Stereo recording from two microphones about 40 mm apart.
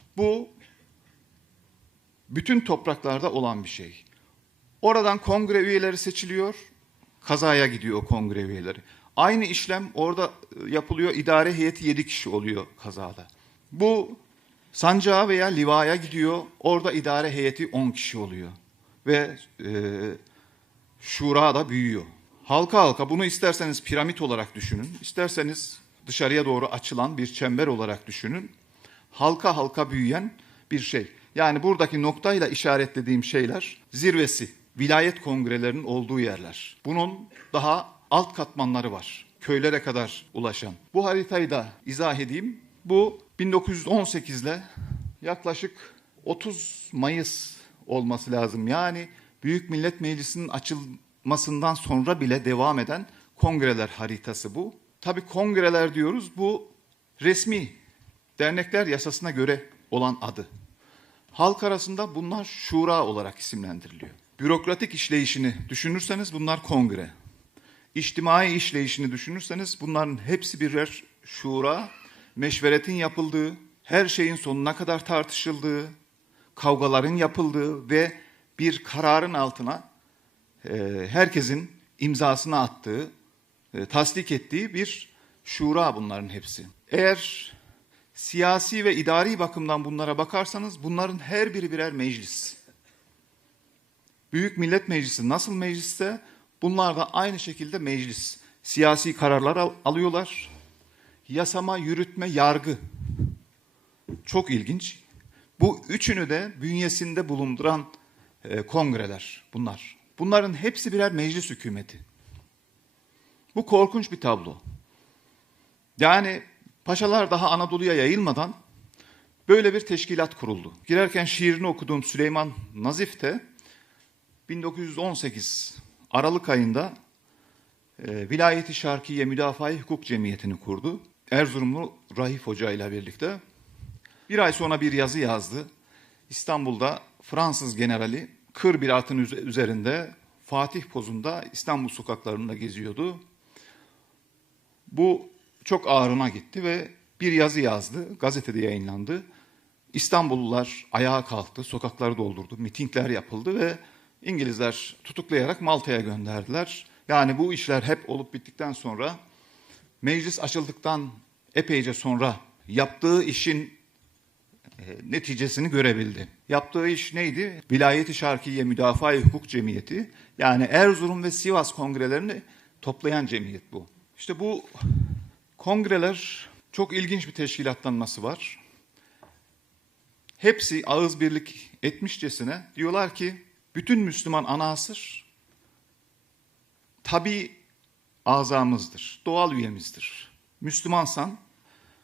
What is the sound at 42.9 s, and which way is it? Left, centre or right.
A man's voice, left.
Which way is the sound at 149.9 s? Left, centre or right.
Left.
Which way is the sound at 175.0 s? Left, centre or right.
Centre.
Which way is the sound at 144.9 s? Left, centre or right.
Left.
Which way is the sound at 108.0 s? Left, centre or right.
Centre.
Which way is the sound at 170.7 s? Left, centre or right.
Left.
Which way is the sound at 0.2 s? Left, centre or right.
Left.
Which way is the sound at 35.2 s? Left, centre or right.
Left.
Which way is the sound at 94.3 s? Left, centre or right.
Left.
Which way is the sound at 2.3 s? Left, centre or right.
Left.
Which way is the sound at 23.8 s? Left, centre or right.
Left.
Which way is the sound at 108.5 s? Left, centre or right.
Left.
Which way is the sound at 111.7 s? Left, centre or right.
Left.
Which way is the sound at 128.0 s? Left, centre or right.
Left.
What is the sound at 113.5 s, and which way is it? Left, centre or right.
Speech, left.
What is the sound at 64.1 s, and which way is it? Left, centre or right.
A man's voice, left.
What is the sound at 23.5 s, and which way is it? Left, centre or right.
Speech, centre.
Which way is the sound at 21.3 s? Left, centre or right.
Left.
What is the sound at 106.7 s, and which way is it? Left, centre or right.
Speech, left.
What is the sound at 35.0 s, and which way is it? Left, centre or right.
Speech, centre.